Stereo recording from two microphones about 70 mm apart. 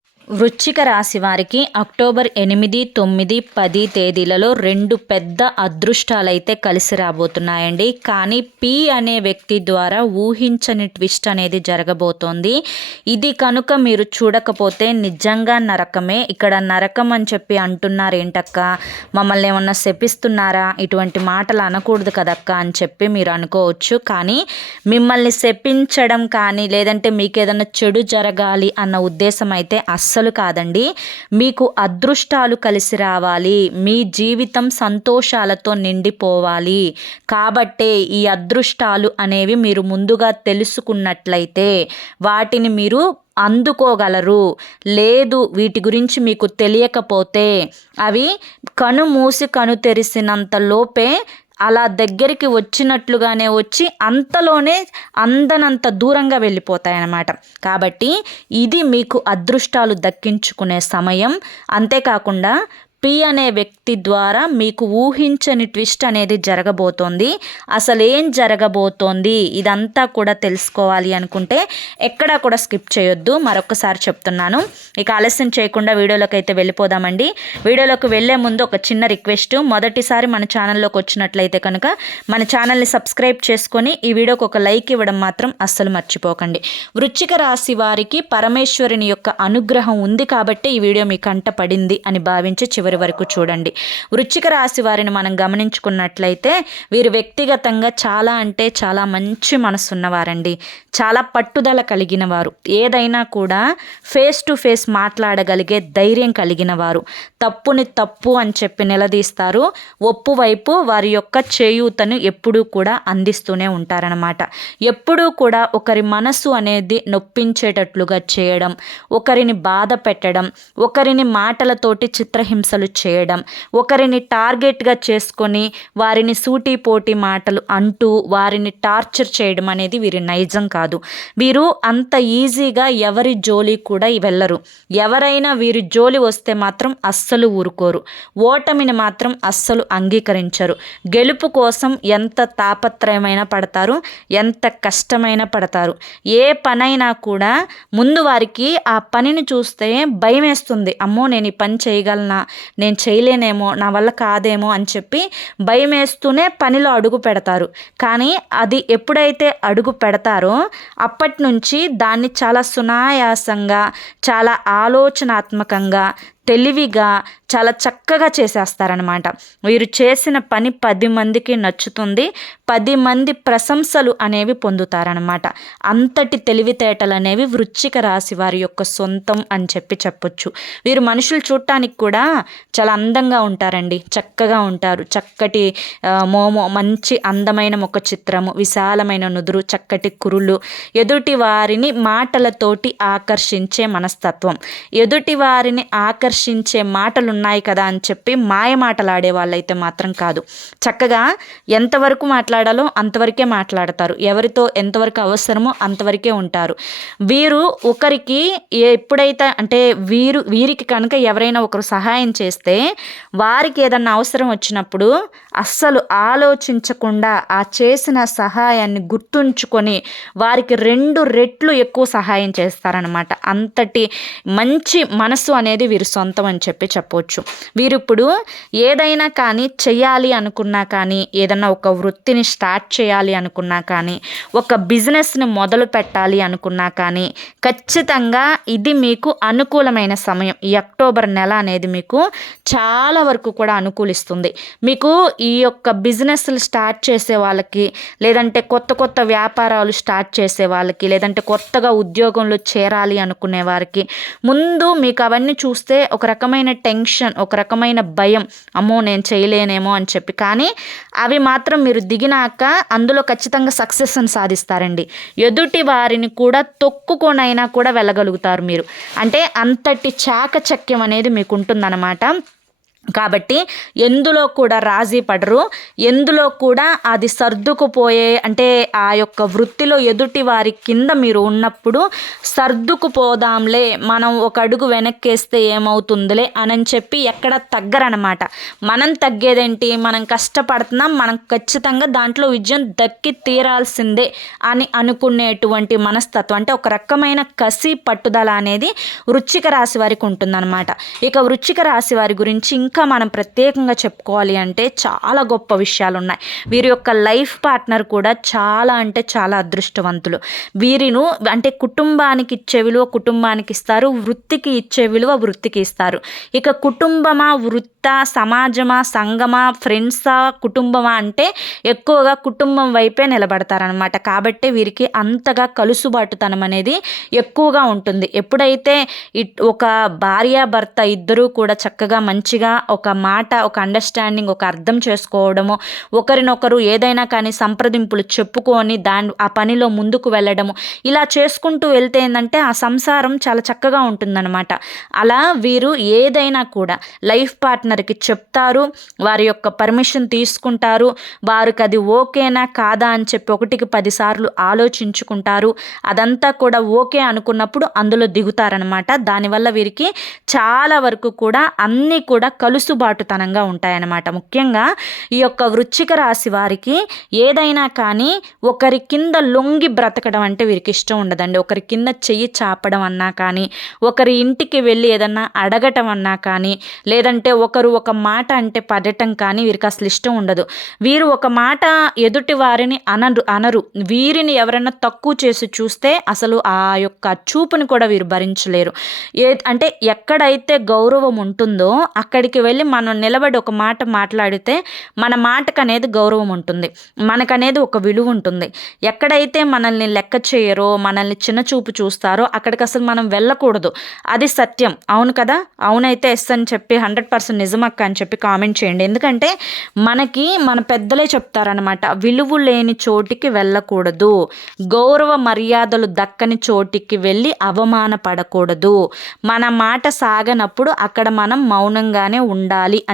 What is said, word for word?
వృశ్చిక రాశి వారికి అక్టోబర్ ఎనిమిది తొమ్మిది పది తేదీలలో రెండు పెద్ద అదృష్టాలైతే కలిసి రాబోతున్నాయండి. కానీ పి అనే వ్యక్తి ద్వారా ఊహించని ట్విస్ట్ అనేది జరగబోతోంది. ఇది కనుక మీరు చూడకపోతే నిజంగా నరకమే. ఇక్కడ నరకం అని చెప్పి అంటున్నారు ఏంటక్క, మమ్మల్ని ఏమన్నా శపిస్తున్నారా, ఇటువంటి మాటలు అనకూడదు కదక్క అని చెప్పి మీరు అనుకోవచ్చు. కానీ మిమ్మల్ని శపించడం కానీ లేదంటే మీకు ఏదైనా చెడు జరగాలి అన్న ఉద్దేశం అయితే అస్సలు కాదండి. మీకు అదృష్టాలు కలిసి రావాలి, మీ జీవితం సంతోషాలతో నిండిపోవాలి. కాబట్టే ఈ అదృష్టాలు అనేవి మీరు ముందుగా తెలుసుకున్నట్లయితే వాటిని మీరు అందుకోగలరు. లేదు వీటి గురించి మీకు తెలియకపోతే అవి కను మూసి కను తెరిసినంత లోపే అలా దగ్గరికి వచ్చినట్లుగానే వచ్చి అంతలోనే అందనంత దూరంగా వెళ్ళిపోతాయి అన్నమాట. కాబట్టి ఇది మీకు అదృష్టాలు దక్కించుకునే సమయం. అంతేకాకుండా పి అనే వ్యక్తి ద్వారా మీకు ఊహించని ట్విస్ట్ అనేది జరగబోతోంది. అసలు ఏం జరగబోతోంది ఇదంతా కూడా తెలుసుకోవాలి అనుకుంటే ఎక్కడా కూడా స్కిప్ చేయొద్దు. మరొకసారి చెప్తున్నాను. ఇక ఆలస్యం చేయకుండా వీడియోలోకి అయితే వెళ్ళిపోదామండి. వీడియోలోకి వెళ్ళే ముందు ఒక చిన్న రిక్వెస్ట్, మొదటిసారి మన ఛానల్లోకి వచ్చినట్లయితే కనుక మన ఛానల్ని సబ్స్క్రైబ్ చేసుకొని ఈ వీడియోకి ఒక లైక్ ఇవ్వడం మాత్రం అస్సలు మర్చిపోకండి. వృశ్చిక రాశి వారికి పరమేశ్వరుని యొక్క అనుగ్రహం ఉంది కాబట్టి ఈ వీడియో మీ కంట పడింది అని భావించి చివరి వరకు చూడండి. వృశ్చిక రాశి వారిని మనం గమనించుకున్నట్లయితే వీరు వ్యక్తిగతంగా చాలా అంటే చాలా మంచి మనసు ఉన్నవారండి. చాలా పట్టుదల కలిగిన వారు. ఏదైనా కూడా ఫేస్ టు ఫేస్ మాట్లాడగలిగే ధైర్యం కలిగిన వారు. తప్పుని తప్పు అని చెప్పి నిలదీస్తారు. ఒప్పు వైపు వారి యొక్క చేయూతను ఎప్పుడూ కూడా అందిస్తూనే ఉంటారనమాట. ఎప్పుడూ కూడా ఒకరి మనసు అనేది నొప్పించేటట్లుగా చేయడం, ఒకరిని బాధ పెట్టడం, ఒకరిని మాటలతోటి చిత్రహింసలు చేయడం, ఒకరిని టార్గెట్గా చేసుకొని వారిని సూటిపోటి మాటలు అంటూ వారిని టార్చర్ చేయడం అనేది వీరి నైజం కాదు. వీరు అంత ఈజీగా ఎవరి జోలి కూడా వెళ్ళరు. ఎవరైనా వీరి జోలి వస్తే మాత్రం అస్సలు ఊరుకోరు. ఓటమిని మాత్రం అస్సలు అంగీకరించరు. గెలుపు కోసం ఎంత తాపత్రయమైనా పడతారు, ఎంత కష్టమైనా పడతారు. ఏ పనైనా కూడా ముందు వారికి ఆ పనిని చూస్తే భయం వేస్తుంది. అమ్మో నేను ఈ పని చేయగలనా, నేను చేయలేనేమో, నా వల్ల కాదేమో అని చెప్పి భయం వేస్తూనే పనిలో అడుగు పెడతారు. కానీ అది ఎప్పుడైతే అడుగు పెడతారో అప్పటి నుంచి దాన్ని చాలా సునాయాసంగా, చాలా ఆలోచనాత్మకంగా, తెలివిగా, చాలా చక్కగా చేసేస్తారనమాట. వీరు చేసిన పని పది మందికి నచ్చుతుంది. పది మంది ప్రశంసలు అనేవి పొందుతారనమాట. అంతటి తెలివితేటలు అనేవి వృశ్చిక రాశి వారి యొక్క సొంతం అని చెప్పి చెప్పొచ్చు. వీరు మనుషులు చూడటానికి కూడా చాలా అందంగా ఉంటారండి. చక్కగా ఉంటారు. చక్కటి మోమో, మంచి అందమైన ముఖ చిత్రము, విశాలమైన నుదురు, చక్కటి కురులు, ఎదుటి వారిని మాటలతోటి ఆకర్షించే మనస్తత్వం. ఎదుటి వారిని ఆకర్షించే మాటలు ఉన్నాయి కదా అని చెప్పి మాయ మాటలాడే వాళ్ళైతే మాత్రం కాదు. చక్కగా ఎంతవరకు మాట్లాడాలో అంతవరకే మాట్లాడతారు. ఎవరితో ఎంతవరకు అవసరమో అంతవరకే ఉంటారు. వీరు ఒకరికి ఎప్పుడైతే అంటే వీరు వీరికి కనుక ఎవరైనా ఒకరు సహాయం చేస్తే వారికి ఏదన్నా అవసరం వచ్చినప్పుడు అస్సలు ఆలోచించకుండా ఆ చేసిన సహాయాన్ని గుర్తుంచుకొని వారికి రెండు రెట్లు ఎక్కువ సహాయం చేస్తారనమాట. అంతటి మంచి మనసు అనేది వీరు సొంతం అని చెప్పి చెప్పవచ్చు. వీరిప్పుడు ఏదైనా కానీ చెయ్యాలి అనుకున్నా కానీ, ఏదైనా ఒక వృత్తిని స్టార్ట్ చేయాలి అనుకున్నా కానీ, ఒక బిజినెస్ని మొదలు పెట్టాలి అనుకున్నా కానీ ఖచ్చితంగా ఇది మీకు అనుకూలమైన సమయం. ఈ అక్టోబర్ నెల అనేది మీకు చాలా వరకు కూడా అనుకూలిస్తుంది. మీకు ఈ యొక్క బిజినెస్లు స్టార్ట్ చేసే వాళ్ళకి, లేదంటే కొత్త కొత్త వ్యాపారాలు స్టార్ట్ చేసే వాళ్ళకి, లేదంటే కొత్తగా ఉద్యోగంలో చేరాలి అనుకునే వారికి ముందు మీకు అవన్నీ చూస్తే ఒక రకమైన టెన్షన్, ఒక రకమైన భయం, అమ్మో నేను చేయలేనేమో అని చెప్పి. కానీ అవి మాత్రం మీరు దిగినాక అందులో ఖచ్చితంగా సక్సెస్ని సాధిస్తారండి. ఎదుటి వారిని కూడా తొక్కుకొనైనా కూడా వెళ్ళగలుగుతారు మీరు. అంటే అంతటి చాకచక్యం అనేది మీకు ఉంటుందన్నమాట. కాబట్టి ఎందులో కూడా రాజీ పడరు, ఎందులో కూడా అది సర్దుకుపోయే, అంటే ఆ యొక్క వృత్తిలో ఎదుటి వారి కింద మీరు ఉన్నప్పుడు సర్దుకుపోదాంలే, మనం ఒక అడుగు వెనక్కేస్తే ఏమవుతుందిలే అని చెప్పి ఎక్కడ తగ్గరనమాట. మనం తగ్గేదేంటి, మనం కష్టపడుతున్నాం, మనం ఖచ్చితంగా దాంట్లో విజయం దక్కి తీరాల్సిందే అని అనుకునేటువంటి మనస్తత్వం, అంటే ఒక రకమైన కసి పట్టుదల అనేది వృశ్చిక రాశి వారికి ఉంటుందన్నమాట. ఇక వృశ్చిక రాశి వారి గురించి ఇంకా మనం ప్రత్యేకంగా చెప్పుకోవాలి అంటే చాలా గొప్ప విషయాలు ఉన్నాయి. వీరి యొక్క లైఫ్ పార్ట్నర్ కూడా చాలా అంటే చాలా అదృష్టవంతులు. వీరిను అంటే కుటుంబానికి ఇచ్చే విలువ కుటుంబానికి ఇస్తారు, వృత్తికి ఇచ్చే విలువ వృత్తికి ఇస్తారు. ఇక కుటుంబమా, వృత్తా, సమాజమా, సంఘమా, ఫ్రెండ్సా, కుటుంబమా అంటే ఎక్కువగా కుటుంబం వైపే నిలబడతారనమాట. కాబట్టి వీరికి అంతగా కలుసుబాటుతనం అనేది ఎక్కువగా ఉంటుంది. ఎప్పుడైతే ఒక భార్యాభర్త ఇద్దరూ కూడా చక్కగా మంచిగా ఒక మాట, ఒక అండర్స్టాండింగ్, ఒక అర్థం చేసుకోవడము, ఒకరినొకరు ఏదైనా కానీ సంప్రదింపులు చెప్పుకొని దాని ఆ పనిలో ముందుకు వెళ్ళడము, ఇలా చేసుకుంటూ వెళ్తే ఏంటంటే ఆ సంసారం చాలా చక్కగా ఉంటుందన్నమాట. అలా వీరు ఏదైనా కూడా లైఫ్ పార్ట్నర్కి చెప్తారు, వారి యొక్క పర్మిషన్ తీసుకుంటారు, వారికి అది ఓకేనా కాదా అని చెప్పి ఒకటికి పదిసార్లు ఆలోచించుకుంటారు. అదంతా కూడా ఓకే అనుకున్నప్పుడు అందులో దిగుతారనమాట. దానివల్ల వీరికి చాలా వరకు కూడా అన్నీ కూడా కలుసుబాటుతనంగా ఉంటాయన్నమాట. ముఖ్యంగా ఈ యొక్క వృశ్చిక రాశి వారికి ఏదైనా కానీ ఒకరి కింద లొంగి బ్రతకడం అంటే వీరికి ఇష్టం ఉండదండి. ఒకరి కింద చెయ్యి చాపడం అన్నా కానీ, ఒకరి ఇంటికి వెళ్ళి ఏదన్నా అడగటం అన్నా కానీ, లేదంటే ఒకరు ఒక మాట అంటే పడటం కానీ వీరికి అసలు ఇష్టం ఉండదు. వీరు ఒక మాట ఎదుటి వారిని అనరు అనరు వీరిని ఎవరైనా తక్కువ చేసి చూస్తే అసలు ఆ యొక్క చూపుని కూడా వీరు భరించలేరు. ఏ అంటే ఎక్కడైతే గౌరవం ఉంటుందో అక్కడికి వెళ్ళి మనం నిలబడి ఒక మాట మాట్లాడితే మన మాటకు అనేది గౌరవం ఉంటుంది, మనకనేది ఒక విలువ ఉంటుంది. ఎక్కడైతే మనల్ని లెక్క చేయరో, మనల్ని చిన్న చూపు చూస్తారో అక్కడికి అసలు మనం వెళ్ళకూడదు. అది సత్యం. అవును కదా? అవునైతే ఎస్ అని చెప్పి హండ్రెడ్ పర్సెంట్ నిజమక్క అని చెప్పి కామెంట్ చేయండి. ఎందుకంటే మనకి మన పెద్దలే చెప్తారనమాట, విలువ లేని చోటికి వెళ్ళకూడదు, గౌరవ మర్యాదలు దక్కని చోటికి వెళ్ళి అవమానపడకూడదు, మన మాట సాగనప్పుడు అక్కడ మనం మౌనంగానే ఉండాలి.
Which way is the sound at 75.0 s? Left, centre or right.
Right.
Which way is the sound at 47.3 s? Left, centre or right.
Right.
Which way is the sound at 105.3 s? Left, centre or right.
Right.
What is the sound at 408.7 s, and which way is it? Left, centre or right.
Speech, right.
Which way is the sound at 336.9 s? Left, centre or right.
Centre.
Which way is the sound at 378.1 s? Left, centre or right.
Right.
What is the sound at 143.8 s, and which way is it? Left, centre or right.
A woman's voice, right.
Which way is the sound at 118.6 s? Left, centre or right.
Right.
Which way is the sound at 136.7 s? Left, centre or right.
Right.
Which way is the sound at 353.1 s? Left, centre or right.
Right.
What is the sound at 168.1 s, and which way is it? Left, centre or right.
A woman's voice, right.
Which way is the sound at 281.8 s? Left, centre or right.
Right.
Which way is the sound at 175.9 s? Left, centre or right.
Right.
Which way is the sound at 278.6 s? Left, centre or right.
Centre.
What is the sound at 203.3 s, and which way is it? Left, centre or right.
Speech, centre.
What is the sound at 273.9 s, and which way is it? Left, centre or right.
Speech, right.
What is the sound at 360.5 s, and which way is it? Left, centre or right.
Speech, centre.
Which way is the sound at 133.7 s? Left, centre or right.
Right.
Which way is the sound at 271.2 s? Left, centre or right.
Right.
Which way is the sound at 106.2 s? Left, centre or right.
Right.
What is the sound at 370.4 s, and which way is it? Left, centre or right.
A woman's voice, right.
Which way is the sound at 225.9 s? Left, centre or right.
Right.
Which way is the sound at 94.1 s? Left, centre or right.
Right.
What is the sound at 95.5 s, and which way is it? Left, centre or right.
Speech, right.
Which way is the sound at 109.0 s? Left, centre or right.
Right.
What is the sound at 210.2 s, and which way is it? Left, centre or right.
Speech, right.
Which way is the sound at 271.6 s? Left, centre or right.
Right.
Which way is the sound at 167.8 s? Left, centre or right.
Right.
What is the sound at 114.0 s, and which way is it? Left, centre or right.
Speech, right.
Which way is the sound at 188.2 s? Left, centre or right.
Right.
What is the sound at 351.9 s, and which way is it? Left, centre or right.
Speech, right.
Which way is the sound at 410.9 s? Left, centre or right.
Right.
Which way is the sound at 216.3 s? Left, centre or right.
Left.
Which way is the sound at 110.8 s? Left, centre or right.
Right.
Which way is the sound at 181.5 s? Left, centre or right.
Centre.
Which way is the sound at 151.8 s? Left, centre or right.
Right.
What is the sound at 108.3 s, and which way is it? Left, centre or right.
Speech, right.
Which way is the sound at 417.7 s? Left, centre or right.
Right.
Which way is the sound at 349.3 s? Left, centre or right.
Right.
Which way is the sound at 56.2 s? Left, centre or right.
Right.